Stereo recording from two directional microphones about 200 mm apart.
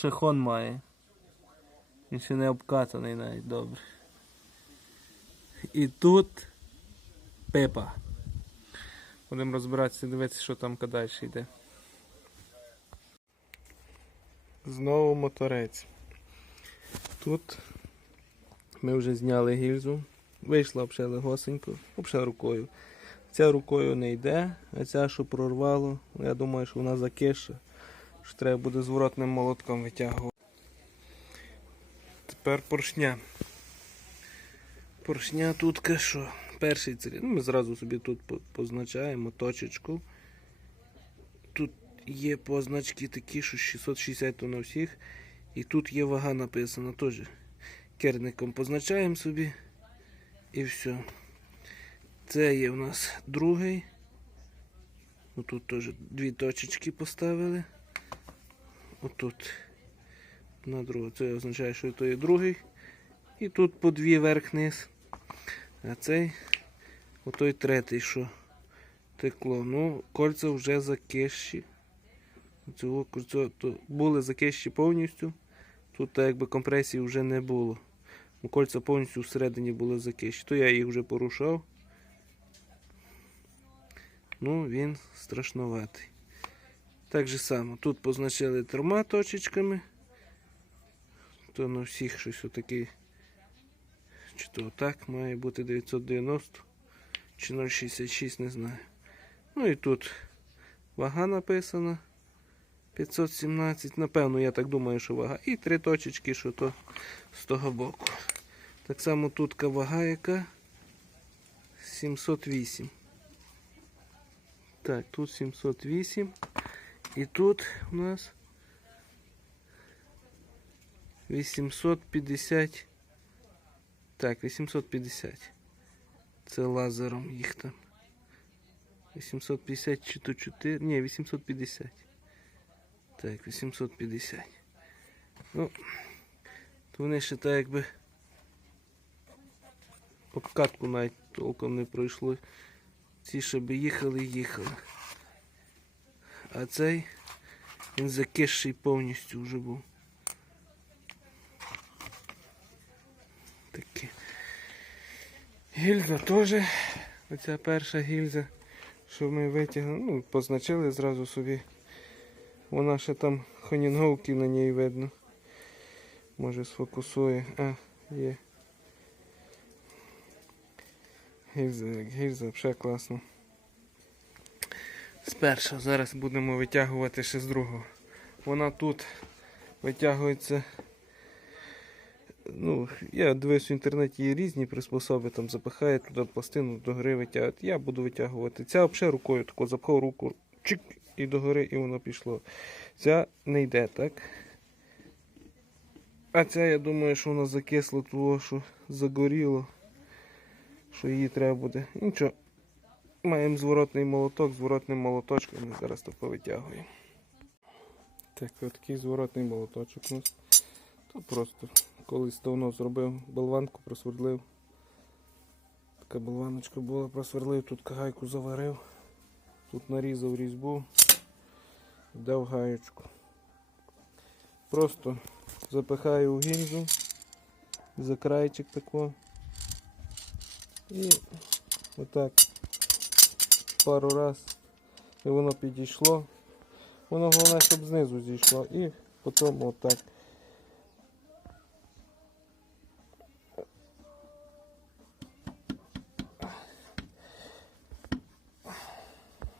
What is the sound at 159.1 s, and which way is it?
Speech, centre (ahead or behind).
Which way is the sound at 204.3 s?
5° right (ahead or behind).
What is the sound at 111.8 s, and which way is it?
Speech, centre (ahead or behind).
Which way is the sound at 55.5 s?
Centre (ahead or behind).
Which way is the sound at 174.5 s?
Centre (ahead or behind).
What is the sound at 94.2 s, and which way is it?
Speech, centre (ahead or behind).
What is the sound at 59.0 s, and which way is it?
Speech, centre (ahead or behind).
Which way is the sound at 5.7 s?
10° right (ahead or behind).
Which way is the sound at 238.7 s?
15° left (ahead or behind).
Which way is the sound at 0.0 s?
10° right (ahead or behind).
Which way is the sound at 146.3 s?
Centre (ahead or behind).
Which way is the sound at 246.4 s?
15° left (ahead or behind).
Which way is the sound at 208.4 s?
5° right (ahead or behind).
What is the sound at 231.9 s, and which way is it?
Speech, 15° left (ahead or behind).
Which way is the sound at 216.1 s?
5° left (ahead or behind).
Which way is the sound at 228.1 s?
5° left (ahead or behind).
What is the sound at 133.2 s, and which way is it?
Speech, centre (ahead or behind).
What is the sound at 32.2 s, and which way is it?
Speech, centre (ahead or behind).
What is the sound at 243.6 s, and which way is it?
Music, 15° left (ahead or behind).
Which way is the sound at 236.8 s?
20° left (ahead or behind).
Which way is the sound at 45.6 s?
Centre (ahead or behind).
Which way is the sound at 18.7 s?
Centre (ahead or behind).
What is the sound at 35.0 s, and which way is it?
Speech, centre (ahead or behind).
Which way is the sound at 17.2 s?
5° left (ahead or behind).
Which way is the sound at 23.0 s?
5° left (ahead or behind).